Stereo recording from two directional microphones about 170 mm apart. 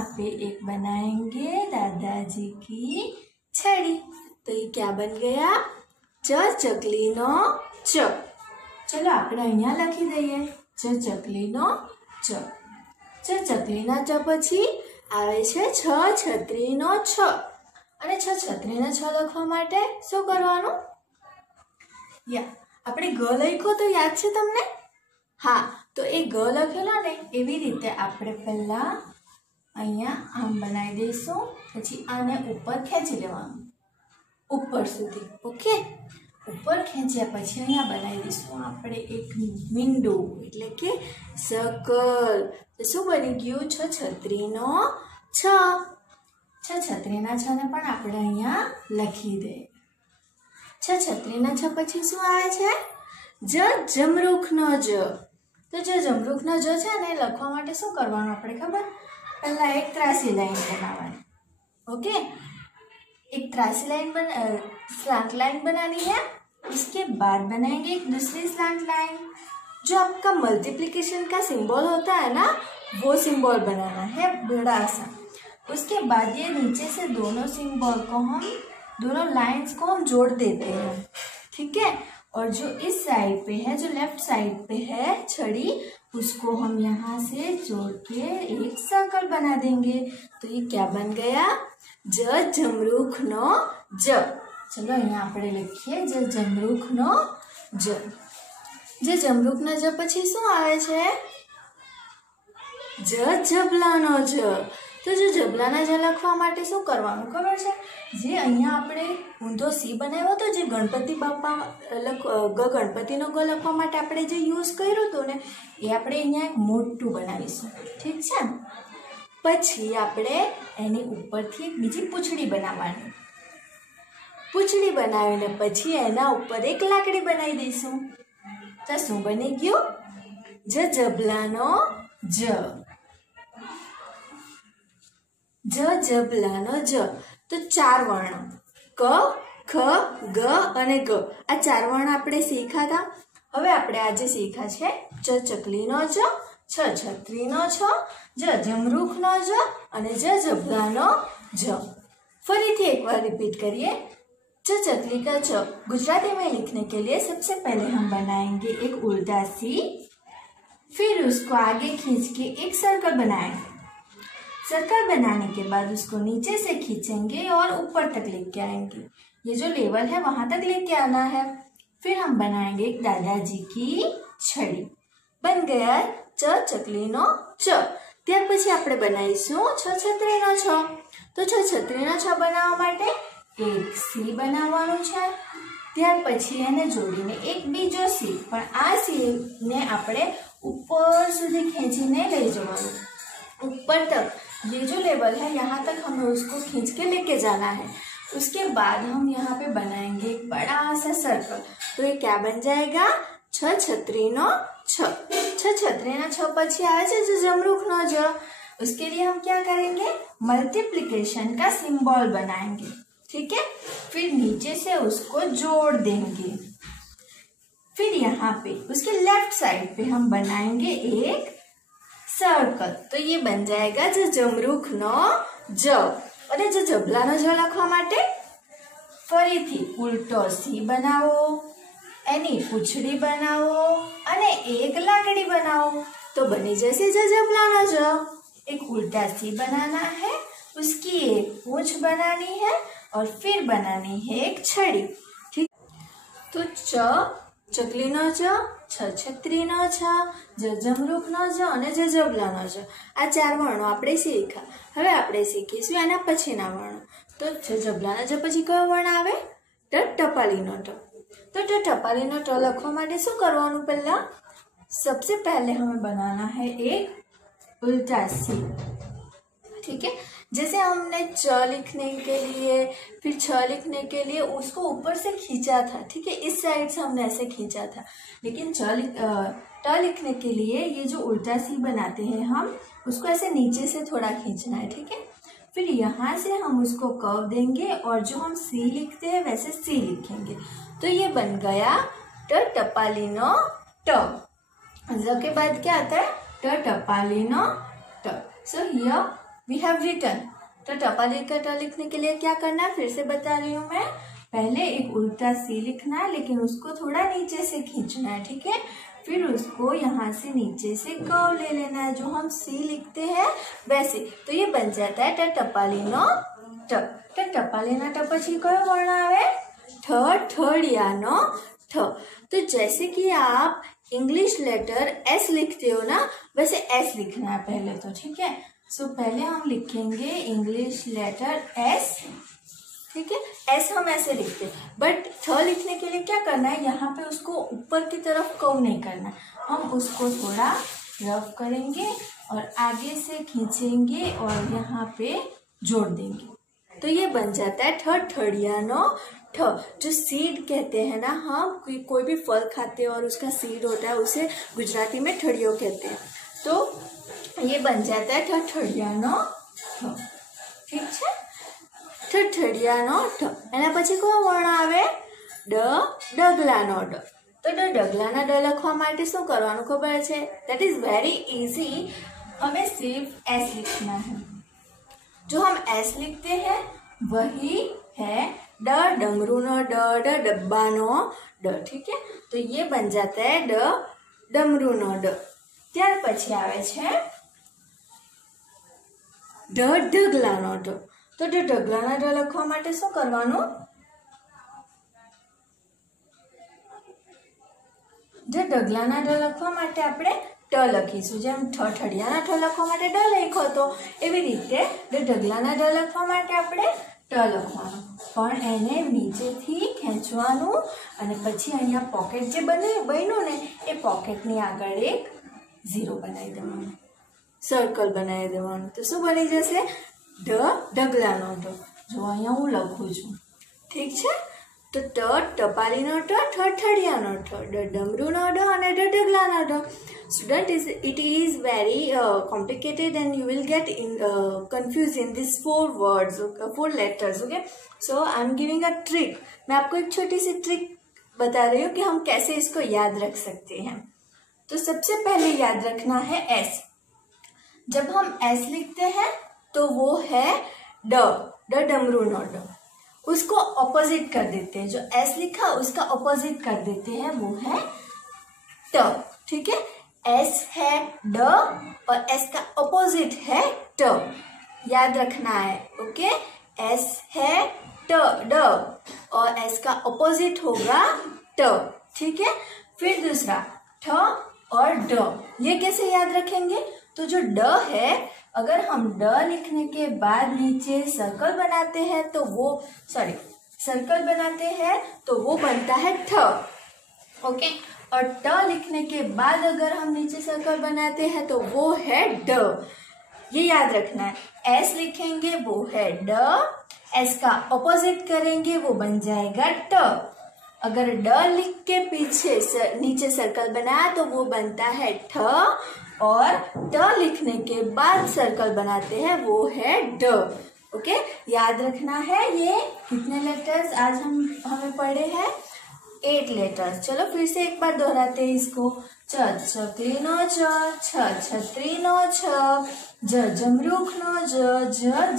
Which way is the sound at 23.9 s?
20° left (ahead or behind).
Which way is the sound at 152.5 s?
15° left (ahead or behind).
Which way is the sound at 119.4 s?
10° left (ahead or behind).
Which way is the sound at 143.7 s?
15° left (ahead or behind).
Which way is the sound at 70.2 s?
15° left (ahead or behind).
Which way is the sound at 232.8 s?
10° left (ahead or behind).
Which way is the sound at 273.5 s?
10° left (ahead or behind).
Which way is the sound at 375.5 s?
10° left (ahead or behind).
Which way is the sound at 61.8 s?
15° left (ahead or behind).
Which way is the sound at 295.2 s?
15° left (ahead or behind).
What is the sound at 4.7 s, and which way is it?
A woman's voice, 15° left (ahead or behind).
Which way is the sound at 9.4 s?
15° left (ahead or behind).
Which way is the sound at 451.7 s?
15° left (ahead or behind).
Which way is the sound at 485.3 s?
15° left (ahead or behind).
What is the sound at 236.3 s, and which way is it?
A woman's voice, 15° left (ahead or behind).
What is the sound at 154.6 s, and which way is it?
A woman's voice, 10° left (ahead or behind).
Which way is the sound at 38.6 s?
10° left (ahead or behind).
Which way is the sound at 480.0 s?
10° left (ahead or behind).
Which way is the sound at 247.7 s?
15° left (ahead or behind).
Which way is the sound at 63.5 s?
10° left (ahead or behind).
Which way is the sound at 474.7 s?
15° left (ahead or behind).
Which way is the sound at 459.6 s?
15° left (ahead or behind).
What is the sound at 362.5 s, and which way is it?
A woman's voice, 15° left (ahead or behind).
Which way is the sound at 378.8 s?
15° left (ahead or behind).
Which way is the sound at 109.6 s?
10° left (ahead or behind).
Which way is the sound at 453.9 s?
10° left (ahead or behind).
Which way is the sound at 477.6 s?
15° left (ahead or behind).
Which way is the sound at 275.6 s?
10° left (ahead or behind).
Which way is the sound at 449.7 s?
15° left (ahead or behind).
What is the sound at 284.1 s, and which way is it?
A woman's voice, 10° left (ahead or behind).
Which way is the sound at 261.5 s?
15° left (ahead or behind).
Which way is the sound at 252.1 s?
15° left (ahead or behind).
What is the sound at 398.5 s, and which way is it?
A woman's voice, 10° left (ahead or behind).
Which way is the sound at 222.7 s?
15° left (ahead or behind).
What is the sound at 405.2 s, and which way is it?
A woman's voice, 15° left (ahead or behind).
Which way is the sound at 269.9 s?
10° left (ahead or behind).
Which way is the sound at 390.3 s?
20° left (ahead or behind).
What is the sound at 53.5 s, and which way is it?
A woman's voice, 15° left (ahead or behind).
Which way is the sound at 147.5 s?
10° left (ahead or behind).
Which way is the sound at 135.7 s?
15° left (ahead or behind).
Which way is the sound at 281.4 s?
5° left (ahead or behind).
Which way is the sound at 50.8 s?
10° left (ahead or behind).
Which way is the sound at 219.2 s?
10° left (ahead or behind).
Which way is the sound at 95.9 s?
15° left (ahead or behind).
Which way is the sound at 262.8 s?
15° left (ahead or behind).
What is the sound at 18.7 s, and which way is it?
A woman's voice, 10° left (ahead or behind).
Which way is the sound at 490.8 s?
15° left (ahead or behind).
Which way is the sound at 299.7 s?
10° left (ahead or behind).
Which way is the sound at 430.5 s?
15° left (ahead or behind).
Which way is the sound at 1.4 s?
10° left (ahead or behind).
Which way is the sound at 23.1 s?
10° left (ahead or behind).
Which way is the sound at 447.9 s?
10° left (ahead or behind).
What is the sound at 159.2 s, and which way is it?
A woman's voice, 10° left (ahead or behind).